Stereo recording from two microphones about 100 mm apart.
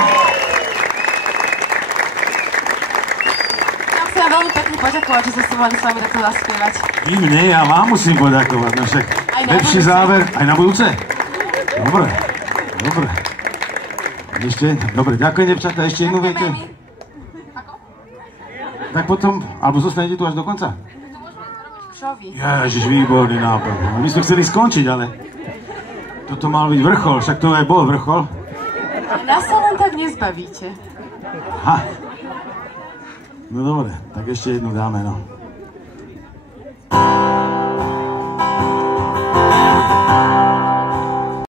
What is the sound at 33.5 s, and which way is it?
A man's voice, 25° left (ahead or behind).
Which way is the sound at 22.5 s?
60° left (ahead or behind).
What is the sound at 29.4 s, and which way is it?
Speech, 20° left (ahead or behind).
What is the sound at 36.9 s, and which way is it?
Music, 70° left (ahead or behind).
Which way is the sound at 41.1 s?
70° left (ahead or behind).